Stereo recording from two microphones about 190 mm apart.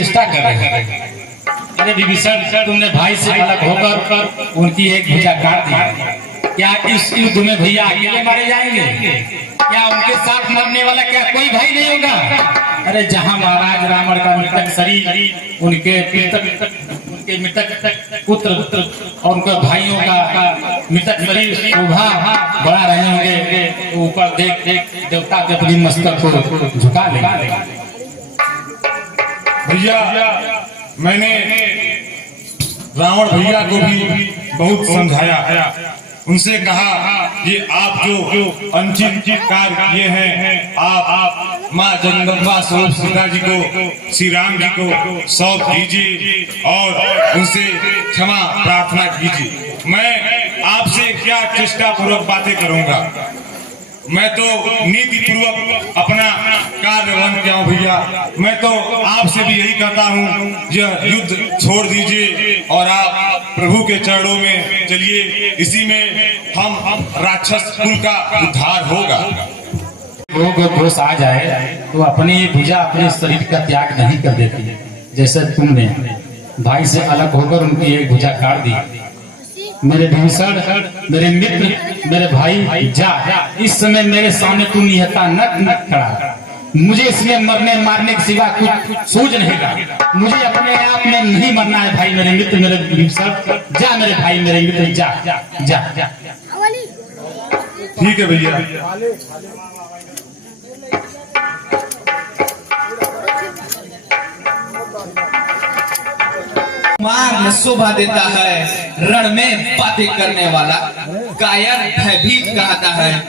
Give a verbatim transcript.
चेष्टा कर रहे हैं। अरे विभीषण, तुमने भाई से अलग होकर उनकी एक भुजा काट दिया। क्या इस युद्ध में भैया अकेले मारे जाएंगे? क्या उनके साथ मरने वाला क्या कोई भाई नहीं होगा? अरे जहाँ महाराज रावण का मृतक शरीर, उनके उनके मृतक पुत्र पुत्र और उनके भाइयों का मृतक शरीर शोभा बढ़ा रहे होंगे, ऊपर देख देख देवता के अपनी मस्तक को झुका लेगा। भैया, मैंने रावण भैया को भी बहुत समझाया, उनसे कहा कि आप जो अनुचित कार्य किए हैं, आप आप माँ जगदम्बा स्वरूप सीता जी को, श्री राम जी को सौंप दीजिए और उनसे क्षमा प्रार्थना कीजिए। मैं आपसे क्या चेष्टा पूर्वक बातें करूंगा, मैं तो नीति पूर्वक अपना कार्य रन किया हूँ भैया। मैं तो आपसे भी यही कहता हूँ, यह युद्ध छोड़ दीजिए और आप प्रभु के चरणों में चलिए, इसी में हम हम राक्षस कुल का उद्धार होगा। लोगों को दोष आ जाए तो अपनी भुजा अपने शरीर का त्याग नहीं कर देती, जैसे तुमने भाई से अलग होकर उनकी एक भुजा काट दी। मेरे विभीषण, मेरे मित्र, मेरे भाई, जा इस समय मेरे सामने तू निहत्ता नक नक खड़ा। मुझे इसमें मरने मारने के सिवा कुछ सूझ नहीं रहा। मुझे अपने आप में नहीं मरना है भाई, मेरे मित्र, मेरे विभीषण, जा मेरे भाई, मेरे मित्र, जा जा जा। ठीक है भैया। मार्ग शोभा देता है, रण में बातें करने वाला कायर भयभीत कहता है।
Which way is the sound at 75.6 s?
55° left (ahead or behind).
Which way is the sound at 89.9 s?
50° left (ahead or behind).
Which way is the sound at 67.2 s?
55° left (ahead or behind).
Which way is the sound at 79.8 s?
55° left (ahead or behind).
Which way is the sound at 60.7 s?
55° left (ahead or behind).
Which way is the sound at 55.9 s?
55° left (ahead or behind).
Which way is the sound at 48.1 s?
55° left (ahead or behind).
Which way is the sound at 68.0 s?
55° left (ahead or behind).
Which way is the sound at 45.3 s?
55° left (ahead or behind).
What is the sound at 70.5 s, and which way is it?
A man's voice, 50° left (ahead or behind).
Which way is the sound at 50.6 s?
55° left (ahead or behind).